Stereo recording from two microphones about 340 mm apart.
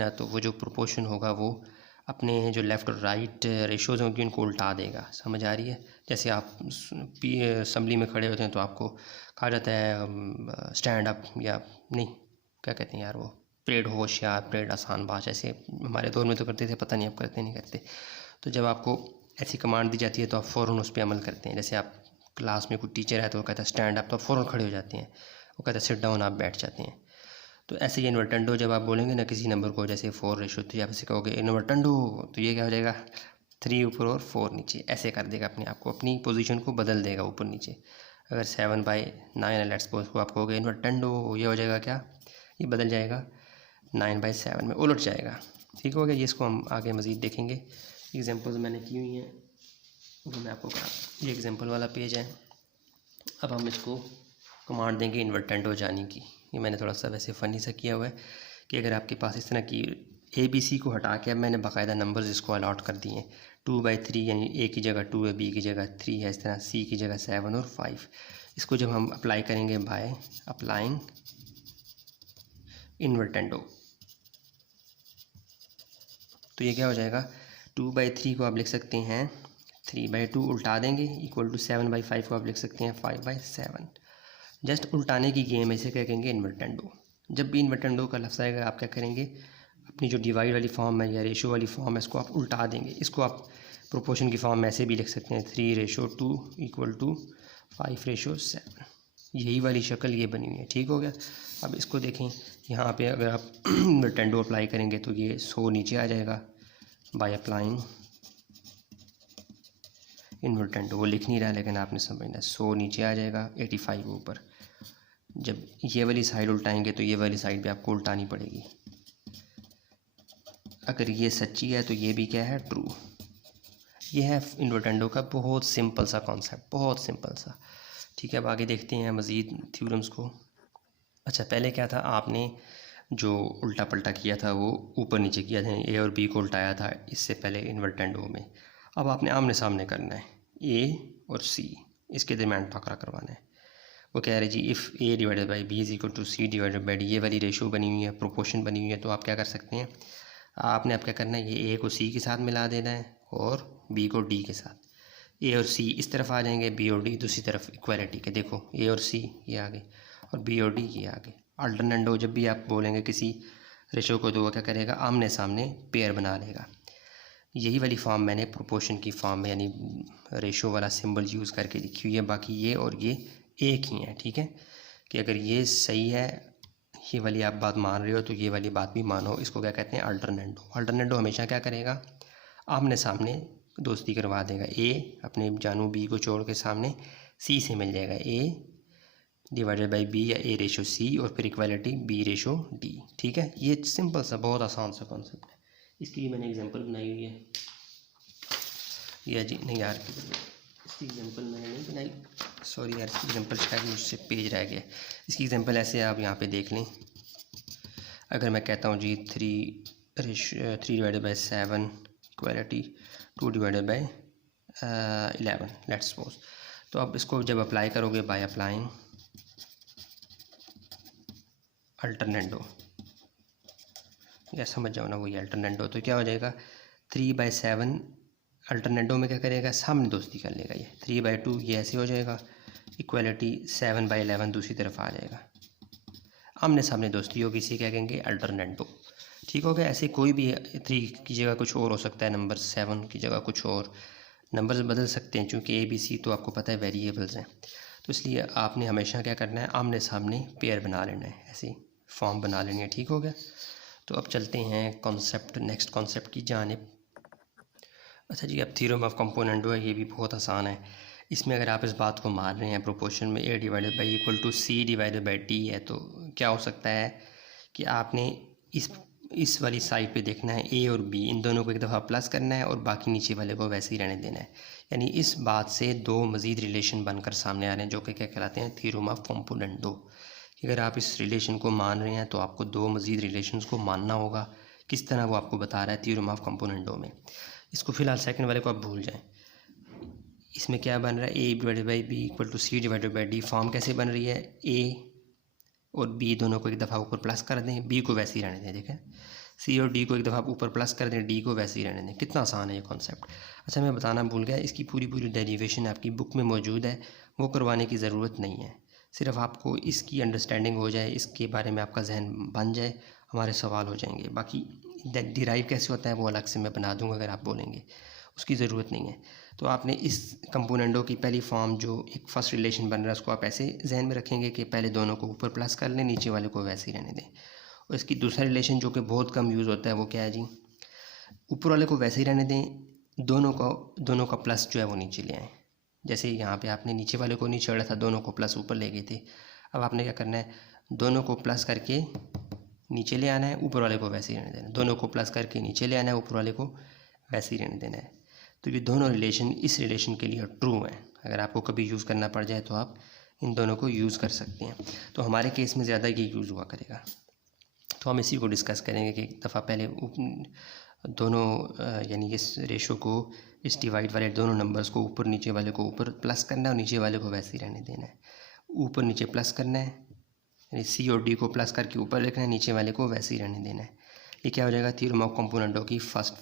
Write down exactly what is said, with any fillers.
तो वो जो प्रोपोर्शन होगा वो अपने जो लेफ़्ट और राइट रेशोज़ होंगी उनको उल्टा देगा। समझ आ रही है? जैसे आप पी असम्बली में खड़े होते हैं तो आपको कहा जाता है स्टैंड अप, या नहीं क्या कहते हैं यार वो, परेड होशियार, परेड आसान बाश, ऐसे हमारे दौर में तो करते थे, पता नहीं अब करते नहीं करते। तो जब आपको ऐसी कमांड दी जाती है तो आप फ़ौरन उस पर अमल करते हैं। जैसे आप क्लास में कोई टीचर है तो वो कहता है स्टैंड अप, तो आप फ़ौरन खड़े हो जाते हैं। वो कहता है सिट डाउन, आप बैठ जाते हैं। तो ऐसे ही इन्वर्टेंडो जब आप बोलेंगे ना किसी नंबर को, जैसे फोर रेशो, तो आप ऐसे कहोगे इन्वर्टेंडो, तो ये क्या हो जाएगा, थ्री ऊपर और फोर नीचे, ऐसे कर देगा अपने आप को, अपनी पोजीशन को बदल देगा ऊपर नीचे। अगर सेवन बाई नाइन है लेट्स सपोज, को आप कहोगे इन्वर्टेंडो, ये हो जाएगा क्या, ये बदल जाएगा नाइन बाई सेवन में, उलट जाएगा। ठीक हो गया? ये इसको हम आगे मज़ीद देखेंगे। एग्जांपल्स मैंने की हुई हैं वो मैं आपको कहा, ये एग्जांपल वाला पेज है। अब हम इसको कमांड देंगे इन्वर्टेंडो जाने की। ये मैंने थोड़ा सा वैसे फ़नी सा किया हुआ है कि अगर आपके पास इस तरह की ए बी सी को हटा के अब मैंने बाकायदा नंबर्स इसको अलॉट कर दिए हैं, टू बाई थ्री, यानी ए की जगह टू है, बी की जगह थ्री है, इस तरह सी की जगह सेवन और फाइव। इसको जब हम अप्लाई करेंगे बाय अप्लाइंग इन्वर्टेंडो, तो ये क्या हो जाएगा, टू बाई थ्री को आप लिख सकते हैं थ्री बाई टू, उल्टा देंगे, equal to seven by five को आप लिख सकते हैं फाइव बाई सेवन। जस्ट उल्टाने की गेम, ऐसे क्या कहेंगे इन्वर्टेंडो। जब भी इन्वर्टेंडो का लफ्ज़ आएगा आप क्या करेंगे, अपनी जो डिवाइड वाली फॉर्म है या रेशो वाली फॉर्म है इसको आप उल्टा देंगे। इसको आप प्रोपोर्शन की फॉर्म में ऐसे भी लिख सकते हैं, three ratio two equal to five ratio seven, यही वाली शक्ल ये बनी हुई है। ठीक हो गया? अब इसको देखें, यहाँ पे अगर आप इन्वर्टेंडो अप्लाई करेंगे तो ये सौ नीचे आ जाएगा बाय अप्लाइंग इन्वर्टेंडो। वो लिख नहीं रहा लेकिन आपने समझना, सौ नीचे आ जाएगा, एटी फाइव ऊपर। जब ये वाली साइड उल्टाएंगे तो ये वाली साइड भी आपको उल्टानी पड़ेगी। अगर ये सच्ची है तो ये भी क्या है, ट्रू। ये है इन्वर्टेंडो का बहुत सिंपल सा कॉन्सेप्ट, बहुत सिंपल सा। ठीक है, अब आगे देखते हैं मज़ीद थ्योरम्स को। अच्छा, पहले क्या था, आपने जो उल्टा पल्टा किया था वो ऊपर नीचे किया था, ए और बी को उल्टाया था इससे पहले इन्वर्टेंडो में। अब आपने आमने सामने करना है, ए और सी, इसके दरमियान टाकरा करवाना है। वो कह रहे जी if A divided by B is equal to C divided by D, ये वाली रेशो बनी हुई है, प्रोपोर्शन बनी हुई है। तो आप क्या कर सकते हैं, आपने अब क्या करना है, ये ए को सी के साथ मिला देना है और बी को डी के साथ। ए और सी इस तरफ आ जाएंगे, बी और डी दूसरी तरफ, इक्वालिटी के। देखो ए और सी ये आगे और बी और डी ये आगे। अल्टरनेंडो जब भी आप बोलेंगे किसी रेशो को तो वो क्या करेगा, आमने सामने पेयर बना लेगा। यही वाली फॉर्म मैंने प्रोपोर्शन की फॉर्म में यानी रेशो वाला सिंबल यूज़ करके लिखी हुई है। बाकी ये और ये एक ही है। ठीक है, कि अगर ये सही है, ये वाली आप बात मान रहे हो तो ये वाली बात भी मानो। इसको क्या कहते हैं, अल्टरनेंडो। अल्टरनेंडो हमेशा क्या करेगा, आमने सामने दोस्ती करवा देगा। ए अपने जानू बी को छोड़ के सामने सी से मिल जाएगा, ए डिवाइडेड बाई बी या ए रेशो सी और फिर इक्वालिटी बी रेशो डी। ठीक है, ये सिंपल सा बहुत आसान सा कॉन्सेप्ट है, इसके लिए मैंने एग्जांपल बनाई हुई है। या जी नहीं यार, इसकी एग्जांपल मैंने नहीं बनाई, सॉरी यार, इसकी एग्जांपल शायद मुझसे पेज रह गया। इसकी एग्जांपल ऐसे आप यहाँ पे देख लें। अगर मैं कहता हूँ जी three ratio three divided by seven equality two divided by eleven let's suppose, तो आप इसको जब अप्लाई करोगे बाय अप्लाइंग अल्टरनेंडो, या समझ जाओ ना वही अल्टरनेंडो, तो क्या हो जाएगा थ्री बाई सेवन अल्टरनेंडो में क्या करेगा, सामने दोस्ती कर लेगा। ये थ्री बाई टू ये ऐसे हो जाएगा, इक्वालिटी सेवन बाई इलेवन दूसरी तरफ आ जाएगा, आमने सामने दोस्ती होगी, इसे क्या कहेंगे अल्टरनेंडो। ठीक हो गया। ऐसे कोई भी थ्री की जगह कुछ और हो सकता है, नंबर सेवन की जगह कुछ और, नंबर्स बदल सकते हैं, चूँकि ए बी सी तो आपको पता है वेरिएबल्स हैं, तो इसलिए आपने हमेशा क्या करना है, आमने सामने पेयर बना लेना है, ऐसी फॉर्म बना लेनी है। ठीक हो गया। तो अब चलते हैं कॉन्सेप्ट नेक्स्ट कॉन्सेप्ट की जानिब। अच्छा जी, अब थ्योरम ऑफ कंपोनेंटो है, ये भी बहुत आसान है। इसमें अगर आप इस बात को मान रहे हैं प्रोपोर्शन में ए divided by equal to C divided by D है, तो क्या हो सकता है कि आपने इस इस वाली साइड पे देखना है ए और बी, इन दोनों को एक दफ़ा प्लस करना है और बाकी नीचे वाले को वैसे ही रहने देना है। यानी इस बात से दो मज़ीद रिलेशन बनकर सामने आ रहे हैं, जो कि क्या कहलाते हैं थ्योरम ऑफ कंपोनेंटो। अगर आप इस रिलेशन को मान रहे हैं तो आपको दो मज़ीद रिलेशंस को मानना होगा। किस तरह वो आपको बता रहा है थ्योरम ऑफ कंपोनेंटो में। इसको फ़िलहाल सेकंड वाले को आप भूल जाएं। इसमें क्या बन रहा है, ए divided by B equal to C divided by D. Form कैसे बन रही है, ए और बी दोनों को एक दफ़ा ऊपर प्लस कर दें, बी को वैसे ही रहने दें। देखें, सी और डी को एक दफ़ा ऊपर प्लस कर दें, डी को वैसे ही रहने दें। कितना आसान है ये कॉन्सेप्ट। अच्छा, मैं बताना भूल गया, इसकी पूरी पूरी डेरिवेशन आपकी बुक में मौजूद है, वो करवाने की ज़रूरत नहीं है। सिर्फ आपको इसकी अंडरस्टैंडिंग हो जाए, इसके बारे में आपका जहन बन जाए, हमारे सवाल हो जाएंगे। बाकी डिराइव कैसे होता है वो अलग से मैं बना दूँगा, अगर आप बोलेंगे, उसकी ज़रूरत नहीं है। तो आपने इस कंपोनेंटो की पहली फॉर्म जो एक फ़र्स्ट रिलेशन बन रहा है, उसको आप ऐसे जहन में रखेंगे कि पहले दोनों को ऊपर प्लस कर लें, नीचे वाले को वैसे ही रहने दें। और इसकी दूसरा रिलेशन जो कि बहुत कम यूज़ होता है, वो क्या है जी, ऊपर वाले को वैसे ही रहने दें, दोनों को दोनों का प्लस जो है वो नीचे ले आएँ। जैसे यहाँ पे आपने नीचे वाले को नीचे छोड़ा था, दोनों को प्लस ऊपर ले गए थे। अब आपने क्या करना है, दोनों को प्लस करके नीचे ले आना है, ऊपर वाले को वैसे ही रहने देना। दोनों को प्लस करके नीचे ले आना है, ऊपर वाले को वैसे ही रहने देना है। तो ये दोनों रिलेशन इस रिलेशन के लिए ट्रू हैं। अगर आपको कभी यूज़ करना पड़ जाए तो आप इन दोनों को यूज़ कर सकते हैं। तो हमारे केस में ज़्यादा ये यूज़ हुआ करेगा, तो हम इसी को डिस्कस करेंगे कि एक दफ़ा पहले दोनों यानी इस रेशो को, इस डिवाइड वाले दोनों नंबर्स को ऊपर नीचे वाले को ऊपर प्लस करना है और नीचे वाले को वैसे ही रहने देना है। ऊपर नीचे प्लस करना है, यानी सी और डी को प्लस करके ऊपर रखना है, नीचे वाले को वैसे ही रहने देना है। ये क्या हो जाएगा, थ्योरम ऑफ कंपोनेंटो की फर्स्ट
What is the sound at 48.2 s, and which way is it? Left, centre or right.
Speech, centre.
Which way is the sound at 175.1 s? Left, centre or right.
Right.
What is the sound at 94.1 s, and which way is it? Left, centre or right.
Speech, right.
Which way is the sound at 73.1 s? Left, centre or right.
Right.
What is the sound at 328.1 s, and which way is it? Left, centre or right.
Speech, centre.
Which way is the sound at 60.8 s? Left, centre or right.
Right.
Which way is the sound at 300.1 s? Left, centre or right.
Right.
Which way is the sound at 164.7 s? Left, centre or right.
Right.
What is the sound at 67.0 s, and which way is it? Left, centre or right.
Speech, right.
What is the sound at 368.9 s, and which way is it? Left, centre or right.
Speech, right.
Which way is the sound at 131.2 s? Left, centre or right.
Right.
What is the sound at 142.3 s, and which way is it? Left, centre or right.
Speech, right.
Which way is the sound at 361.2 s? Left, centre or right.
Right.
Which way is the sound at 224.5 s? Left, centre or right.
Right.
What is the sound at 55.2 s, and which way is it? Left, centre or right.
Speech, right.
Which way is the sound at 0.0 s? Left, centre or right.
Right.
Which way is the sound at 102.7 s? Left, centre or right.
Right.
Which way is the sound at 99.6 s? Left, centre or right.
Right.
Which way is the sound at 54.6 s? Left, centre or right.
Centre.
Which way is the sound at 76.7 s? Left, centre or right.
Right.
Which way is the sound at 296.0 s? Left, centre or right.
Right.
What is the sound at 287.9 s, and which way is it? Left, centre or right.
Speech, centre.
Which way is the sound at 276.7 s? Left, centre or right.
Right.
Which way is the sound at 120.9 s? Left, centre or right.
Centre.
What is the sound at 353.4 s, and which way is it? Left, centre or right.
Speech, right.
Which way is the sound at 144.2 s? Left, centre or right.
Right.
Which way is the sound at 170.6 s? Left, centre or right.
Right.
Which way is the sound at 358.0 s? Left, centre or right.
Right.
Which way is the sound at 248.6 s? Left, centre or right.
Right.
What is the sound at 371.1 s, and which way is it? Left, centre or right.
Speech, right.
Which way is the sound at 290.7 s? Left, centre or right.
Centre.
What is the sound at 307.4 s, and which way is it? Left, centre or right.
Speech, right.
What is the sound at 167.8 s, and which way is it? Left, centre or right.
Speech, right.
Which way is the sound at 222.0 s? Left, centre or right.
Right.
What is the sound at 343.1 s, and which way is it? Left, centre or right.
Speech, centre.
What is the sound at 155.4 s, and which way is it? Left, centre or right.
Speech, centre.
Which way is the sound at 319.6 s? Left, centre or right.
Right.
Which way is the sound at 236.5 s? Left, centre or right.
Centre.